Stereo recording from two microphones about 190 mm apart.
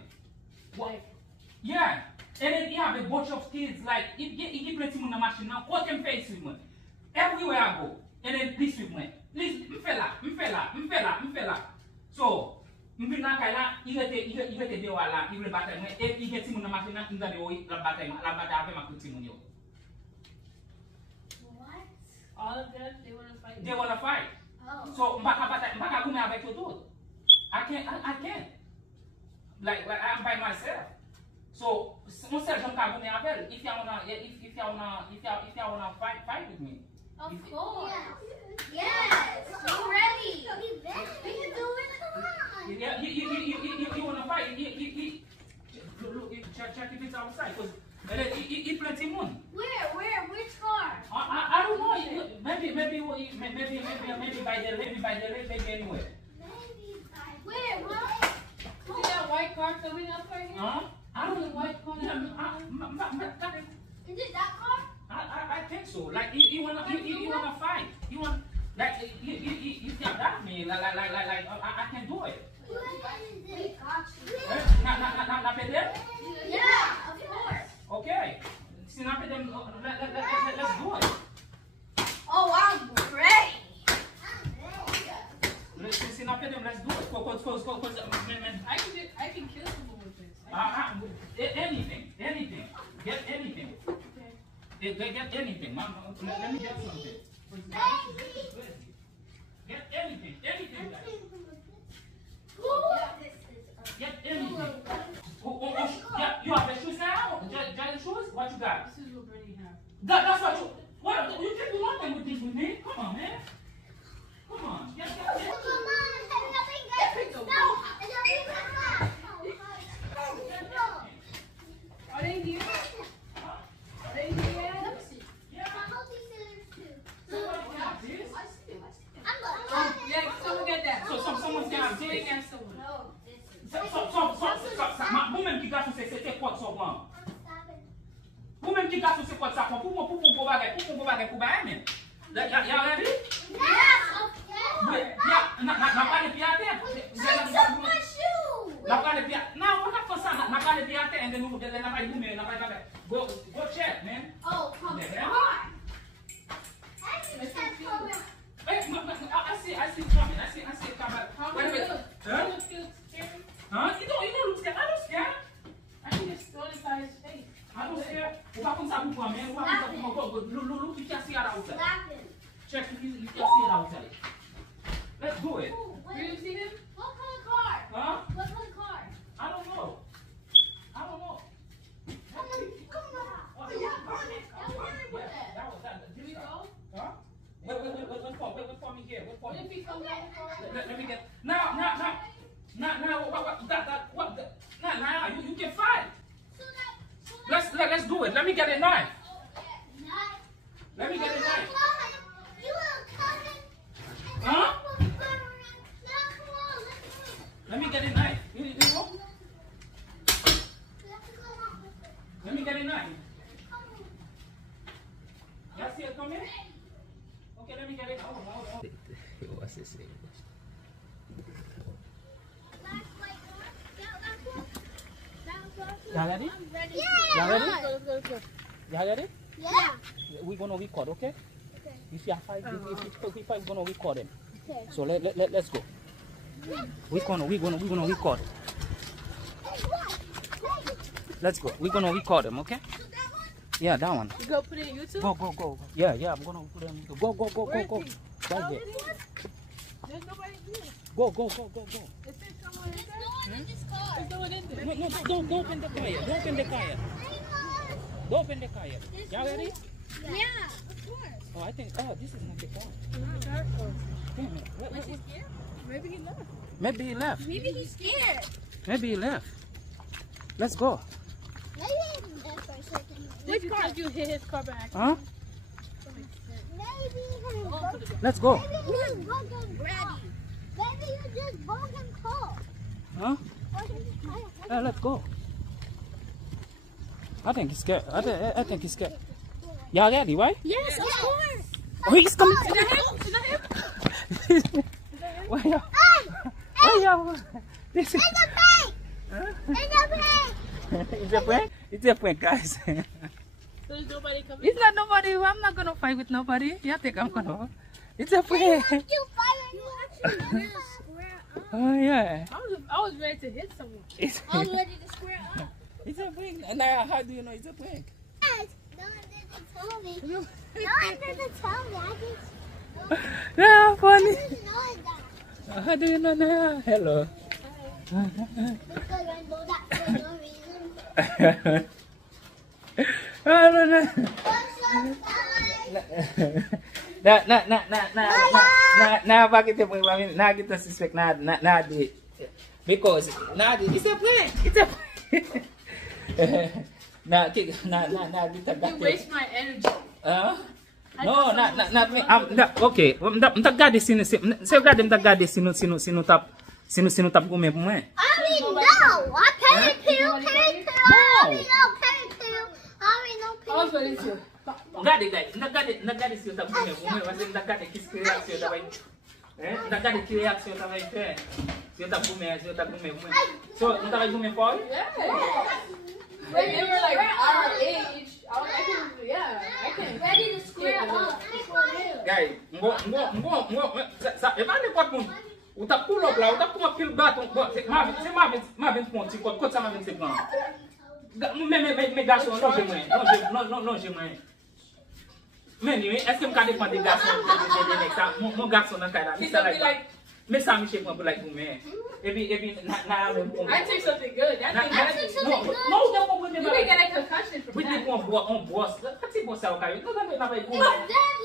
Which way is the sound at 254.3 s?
25° right (ahead or behind).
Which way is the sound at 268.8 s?
5° left (ahead or behind).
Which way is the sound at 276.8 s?
15° left (ahead or behind).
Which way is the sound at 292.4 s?
15° right (ahead or behind).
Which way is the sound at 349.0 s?
Centre (ahead or behind).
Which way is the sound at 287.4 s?
25° left (ahead or behind).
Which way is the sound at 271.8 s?
20° left (ahead or behind).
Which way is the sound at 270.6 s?
15° left (ahead or behind).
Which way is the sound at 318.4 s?
35° right (ahead or behind).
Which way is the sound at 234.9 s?
30° right (ahead or behind).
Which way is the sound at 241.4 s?
15° right (ahead or behind).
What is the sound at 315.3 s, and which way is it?
Speech, 35° right (ahead or behind).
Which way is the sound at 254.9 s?
35° right (ahead or behind).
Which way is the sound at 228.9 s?
25° right (ahead or behind).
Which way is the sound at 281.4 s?
15° left (ahead or behind).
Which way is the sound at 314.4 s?
25° right (ahead or behind).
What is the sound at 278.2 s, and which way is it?
Speech, 15° left (ahead or behind).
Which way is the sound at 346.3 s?
20° right (ahead or behind).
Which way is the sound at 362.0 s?
15° left (ahead or behind).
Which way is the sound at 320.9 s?
5° right (ahead or behind).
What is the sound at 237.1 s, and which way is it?
Speech, 5° right (ahead or behind).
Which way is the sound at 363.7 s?
20° left (ahead or behind).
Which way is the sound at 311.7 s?
10° left (ahead or behind).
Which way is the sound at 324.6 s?
30° left (ahead or behind).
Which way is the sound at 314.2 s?
10° right (ahead or behind).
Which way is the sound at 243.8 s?
15° right (ahead or behind).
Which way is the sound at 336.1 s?
20° left (ahead or behind).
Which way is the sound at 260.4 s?
45° left (ahead or behind).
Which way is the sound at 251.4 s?
35° right (ahead or behind).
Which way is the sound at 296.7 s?
10° left (ahead or behind).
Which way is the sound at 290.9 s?
30° right (ahead or behind).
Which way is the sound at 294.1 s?
20° left (ahead or behind).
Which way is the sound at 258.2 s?
35° right (ahead or behind).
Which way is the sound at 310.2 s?
10° left (ahead or behind).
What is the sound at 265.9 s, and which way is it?
Speech, 55° left (ahead or behind).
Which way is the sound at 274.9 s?
15° left (ahead or behind).